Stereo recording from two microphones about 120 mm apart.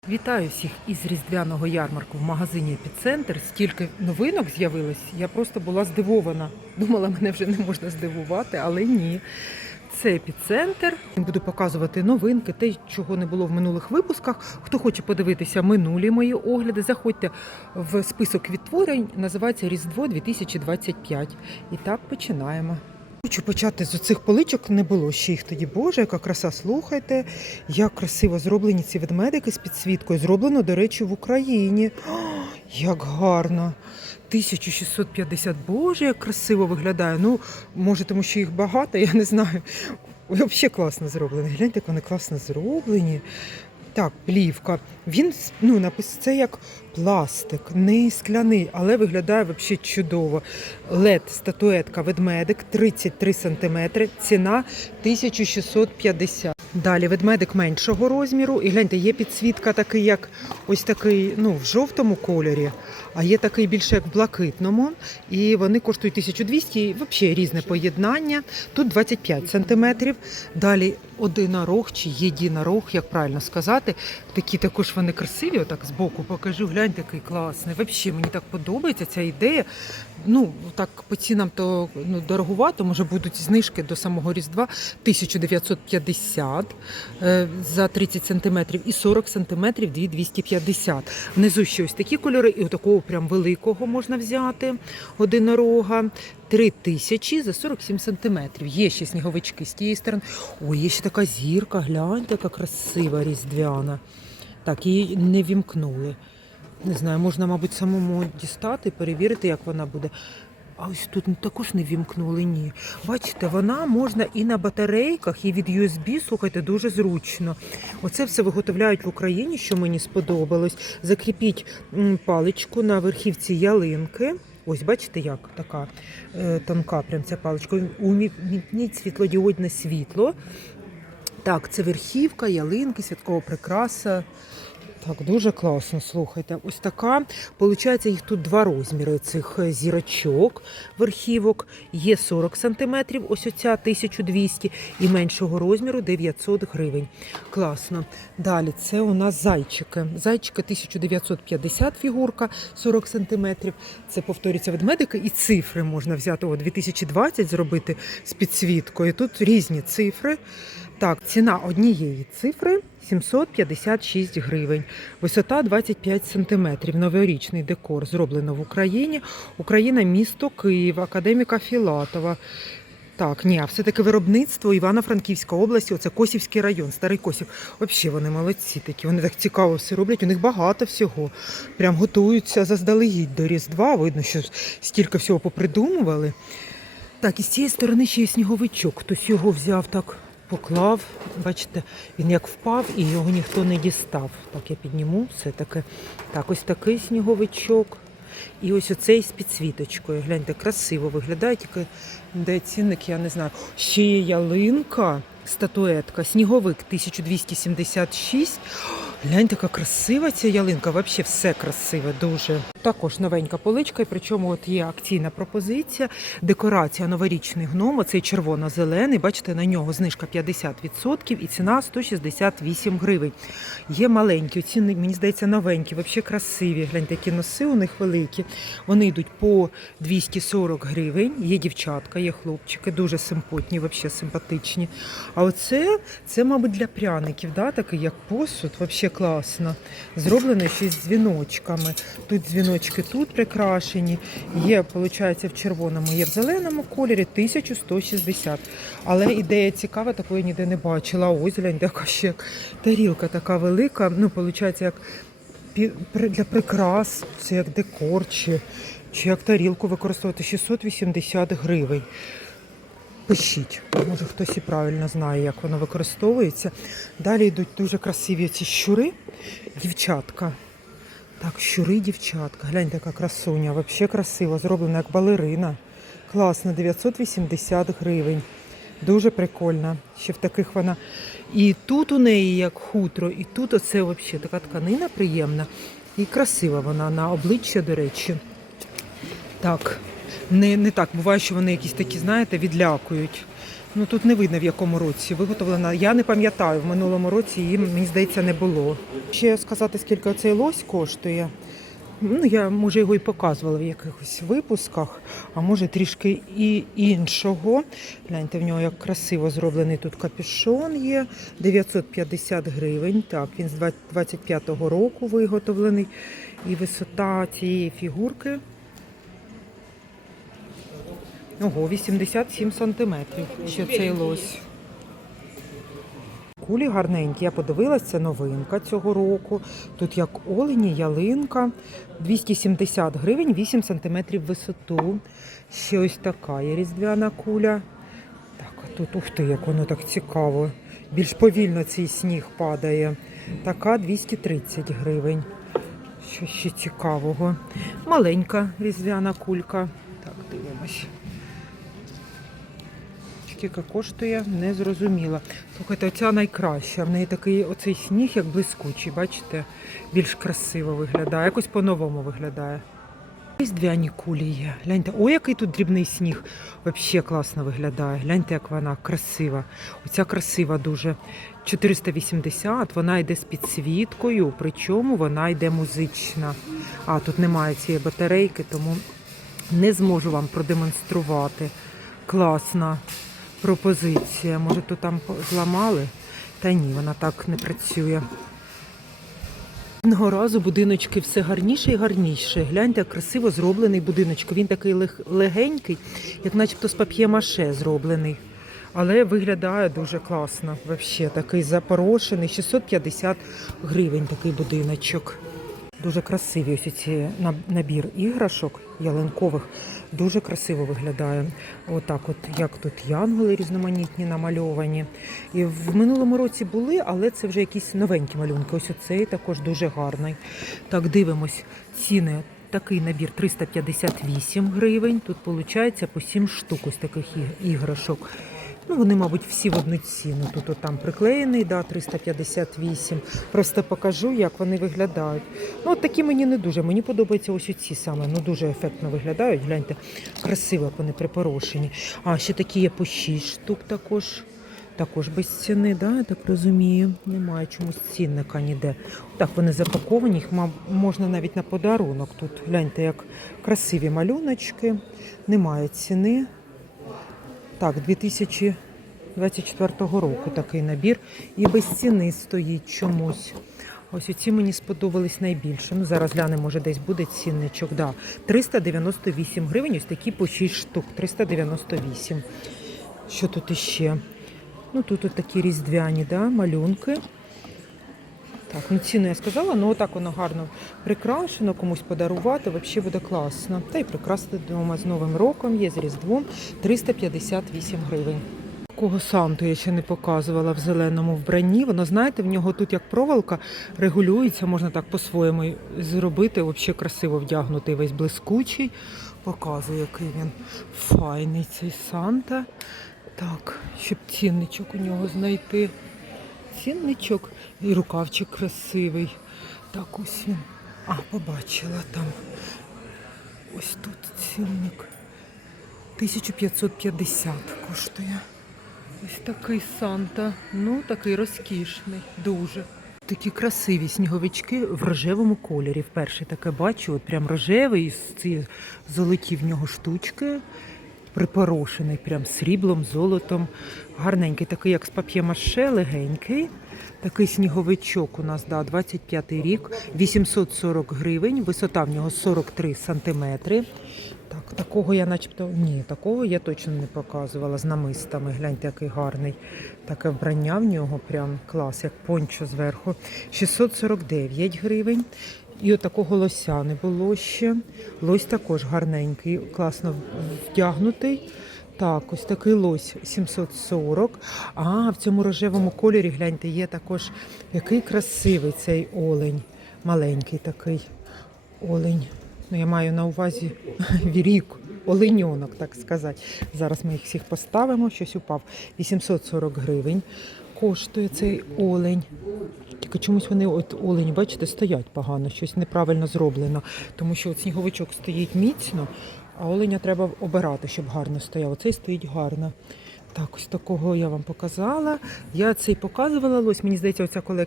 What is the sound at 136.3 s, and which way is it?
Speech, 40° right (ahead or behind).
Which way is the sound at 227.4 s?
30° right (ahead or behind).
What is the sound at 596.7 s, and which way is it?
Speech, 15° right (ahead or behind).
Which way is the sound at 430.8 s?
20° right (ahead or behind).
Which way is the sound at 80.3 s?
45° right (ahead or behind).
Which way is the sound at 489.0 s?
45° right (ahead or behind).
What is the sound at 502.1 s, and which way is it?
Speech, 25° right (ahead or behind).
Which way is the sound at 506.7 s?
90° right.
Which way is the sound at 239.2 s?
5° right (ahead or behind).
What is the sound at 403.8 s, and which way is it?
Speech, 45° right (ahead or behind).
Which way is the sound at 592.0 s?
75° right (ahead or behind).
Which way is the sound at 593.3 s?
45° right (ahead or behind).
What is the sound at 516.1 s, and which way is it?
A woman's voice, 15° right (ahead or behind).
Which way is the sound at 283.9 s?
15° right (ahead or behind).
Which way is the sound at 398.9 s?
10° right (ahead or behind).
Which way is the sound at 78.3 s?
10° left (ahead or behind).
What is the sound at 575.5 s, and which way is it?
Speech, 25° right (ahead or behind).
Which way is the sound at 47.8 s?
25° right (ahead or behind).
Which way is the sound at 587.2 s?
50° right (ahead or behind).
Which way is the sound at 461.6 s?
20° right (ahead or behind).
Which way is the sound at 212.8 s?
15° right (ahead or behind).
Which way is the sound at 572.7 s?
35° right (ahead or behind).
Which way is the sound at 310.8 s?
30° right (ahead or behind).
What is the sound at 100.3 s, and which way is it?
Speech, 15° right (ahead or behind).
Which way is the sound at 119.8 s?
35° right (ahead or behind).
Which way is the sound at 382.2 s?
20° right (ahead or behind).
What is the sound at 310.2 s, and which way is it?
Speech, 30° right (ahead or behind).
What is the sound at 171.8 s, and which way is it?
Speech, 10° right (ahead or behind).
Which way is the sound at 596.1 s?
55° right (ahead or behind).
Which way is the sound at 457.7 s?
25° right (ahead or behind).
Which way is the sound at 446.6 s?
90° left.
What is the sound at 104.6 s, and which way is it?
Speech, 50° right (ahead or behind).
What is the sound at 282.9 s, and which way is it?
Speech, 10° right (ahead or behind).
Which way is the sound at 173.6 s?
30° right (ahead or behind).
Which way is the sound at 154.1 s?
65° right (ahead or behind).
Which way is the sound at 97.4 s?
20° left (ahead or behind).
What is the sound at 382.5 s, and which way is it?
Speech, 15° right (ahead or behind).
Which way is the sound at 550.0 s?
25° right (ahead or behind).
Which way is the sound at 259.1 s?
15° right (ahead or behind).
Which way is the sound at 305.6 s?
5° right (ahead or behind).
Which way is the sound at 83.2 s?
30° right (ahead or behind).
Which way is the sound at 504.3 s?
50° right (ahead or behind).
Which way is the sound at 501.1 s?
50° right (ahead or behind).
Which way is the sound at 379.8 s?
15° right (ahead or behind).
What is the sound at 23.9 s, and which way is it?
Speech, 35° right (ahead or behind).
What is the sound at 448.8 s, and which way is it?
Speech, 15° right (ahead or behind).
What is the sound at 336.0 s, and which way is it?
Speech, 15° right (ahead or behind).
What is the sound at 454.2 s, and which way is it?
Speech, 25° right (ahead or behind).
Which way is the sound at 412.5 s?
20° right (ahead or behind).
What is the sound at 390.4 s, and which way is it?
Speech, 40° right (ahead or behind).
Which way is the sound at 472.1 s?
Centre (ahead or behind).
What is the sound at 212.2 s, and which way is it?
Speech, 15° left (ahead or behind).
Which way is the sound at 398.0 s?
25° right (ahead or behind).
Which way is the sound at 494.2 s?
45° right (ahead or behind).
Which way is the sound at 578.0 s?
25° right (ahead or behind).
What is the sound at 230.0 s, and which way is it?
Speech, 10° right (ahead or behind).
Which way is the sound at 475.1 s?
20° right (ahead or behind).